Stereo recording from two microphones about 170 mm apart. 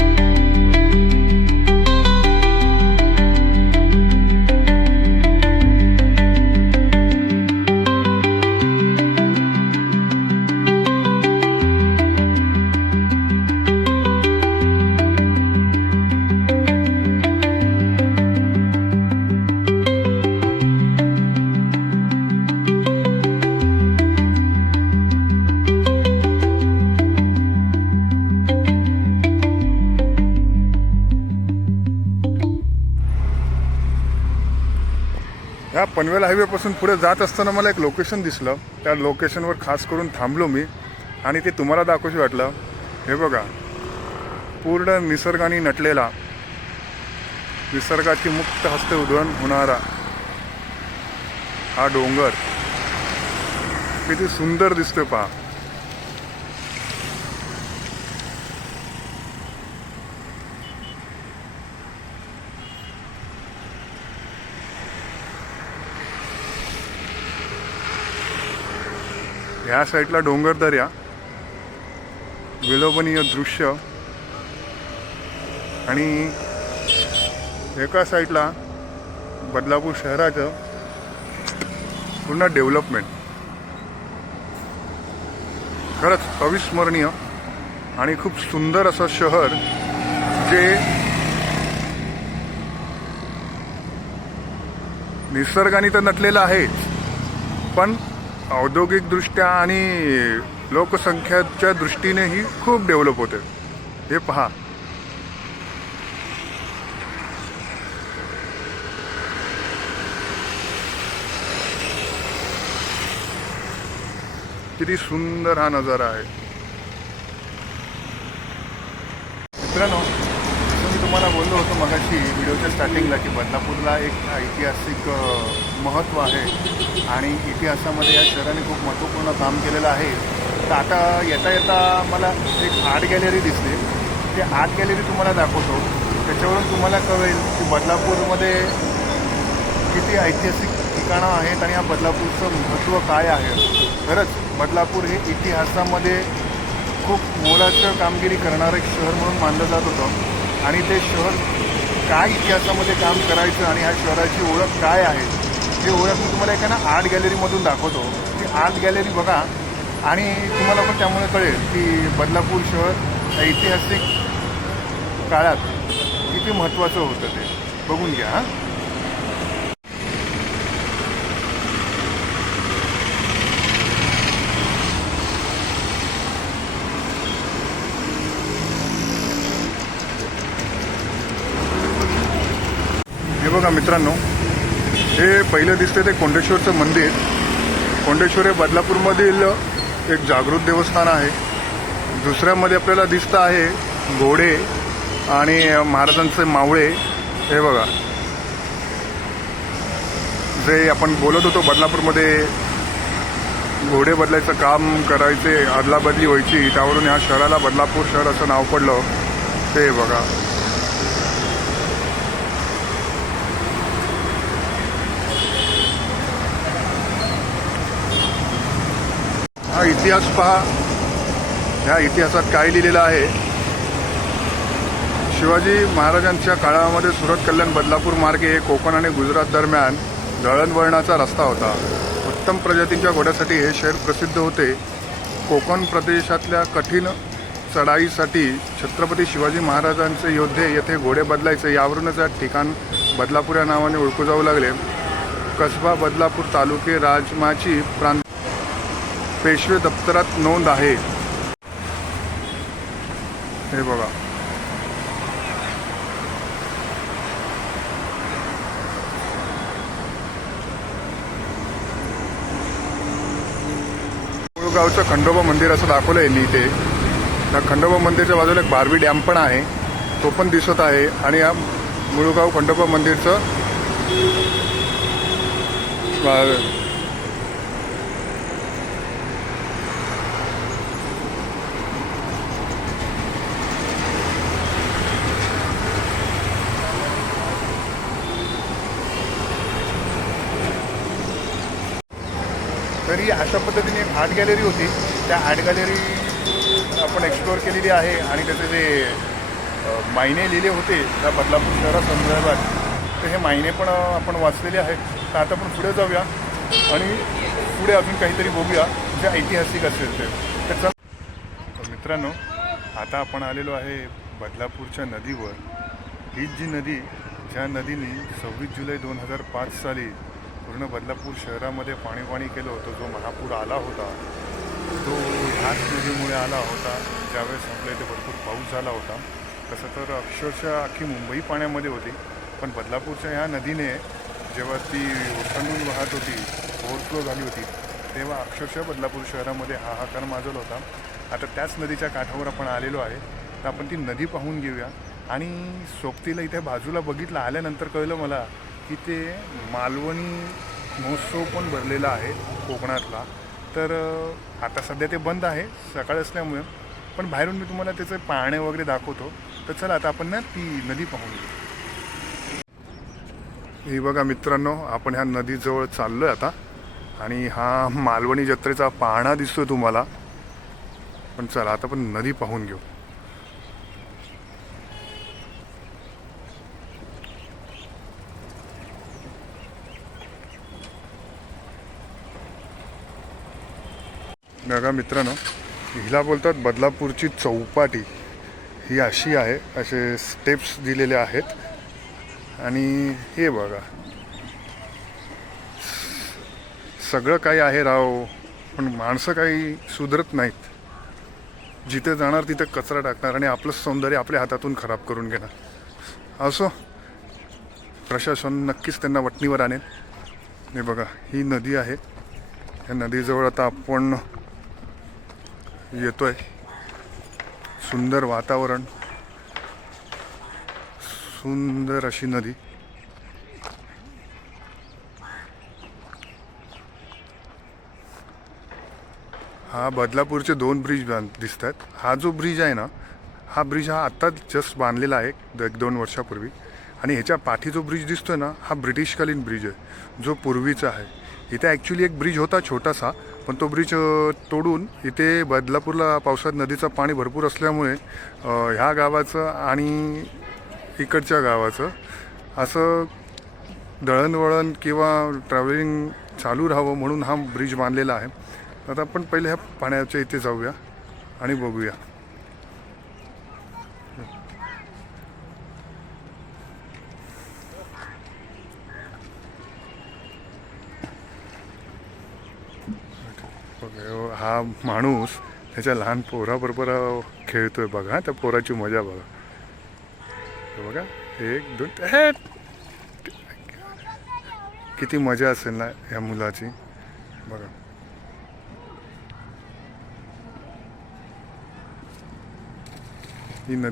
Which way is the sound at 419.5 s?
15° left (ahead or behind).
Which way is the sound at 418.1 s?
10° right (ahead or behind).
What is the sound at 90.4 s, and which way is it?
Speech, 10° right (ahead or behind).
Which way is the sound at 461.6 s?
5° right (ahead or behind).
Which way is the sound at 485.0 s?
5° right (ahead or behind).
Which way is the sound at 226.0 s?
Centre (ahead or behind).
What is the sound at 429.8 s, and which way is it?
A man's voice, centre (ahead or behind).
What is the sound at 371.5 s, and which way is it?
Speech, 5° right (ahead or behind).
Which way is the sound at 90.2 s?
5° left (ahead or behind).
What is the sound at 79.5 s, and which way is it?
Speech, centre (ahead or behind).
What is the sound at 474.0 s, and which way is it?
Speech, 5° left (ahead or behind).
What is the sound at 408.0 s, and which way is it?
Speech, 5° right (ahead or behind).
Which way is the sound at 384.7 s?
5° right (ahead or behind).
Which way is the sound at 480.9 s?
10° right (ahead or behind).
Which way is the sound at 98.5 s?
5° right (ahead or behind).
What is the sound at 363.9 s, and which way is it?
Speech, centre (ahead or behind).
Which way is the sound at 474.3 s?
10° right (ahead or behind).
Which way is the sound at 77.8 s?
5° left (ahead or behind).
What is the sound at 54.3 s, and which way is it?
Speech, 5° right (ahead or behind).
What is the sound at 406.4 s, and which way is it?
Speech, centre (ahead or behind).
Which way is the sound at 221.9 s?
Centre (ahead or behind).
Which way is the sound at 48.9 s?
5° left (ahead or behind).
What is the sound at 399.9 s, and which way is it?
Speech, 5° right (ahead or behind).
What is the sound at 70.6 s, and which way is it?
Speech, 5° right (ahead or behind).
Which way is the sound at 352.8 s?
Centre (ahead or behind).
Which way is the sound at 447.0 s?
5° right (ahead or behind).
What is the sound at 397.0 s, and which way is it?
Speech, 5° right (ahead or behind).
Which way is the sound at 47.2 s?
60° right (ahead or behind).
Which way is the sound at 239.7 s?
Centre (ahead or behind).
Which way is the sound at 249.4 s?
5° right (ahead or behind).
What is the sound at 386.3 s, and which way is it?
Speech, 5° right (ahead or behind).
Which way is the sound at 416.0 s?
5° right (ahead or behind).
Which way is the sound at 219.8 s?
Centre (ahead or behind).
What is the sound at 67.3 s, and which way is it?
Vehicle, 60° right (ahead or behind).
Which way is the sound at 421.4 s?
5° right (ahead or behind).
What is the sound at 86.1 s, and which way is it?
Speech, 5° right (ahead or behind).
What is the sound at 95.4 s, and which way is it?
Speech, 10° right (ahead or behind).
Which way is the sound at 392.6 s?
Centre (ahead or behind).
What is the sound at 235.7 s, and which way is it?
Speech, centre (ahead or behind).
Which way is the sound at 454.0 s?
10° right (ahead or behind).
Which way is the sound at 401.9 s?
5° right (ahead or behind).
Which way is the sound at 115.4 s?
Centre (ahead or behind).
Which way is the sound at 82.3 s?
Centre (ahead or behind).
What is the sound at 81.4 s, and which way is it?
Vehicle, 15° right (ahead or behind).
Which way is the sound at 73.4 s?
5° right (ahead or behind).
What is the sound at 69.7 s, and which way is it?
Speech, 5° right (ahead or behind).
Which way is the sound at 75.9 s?
55° left (ahead or behind).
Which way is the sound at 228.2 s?
Centre (ahead or behind).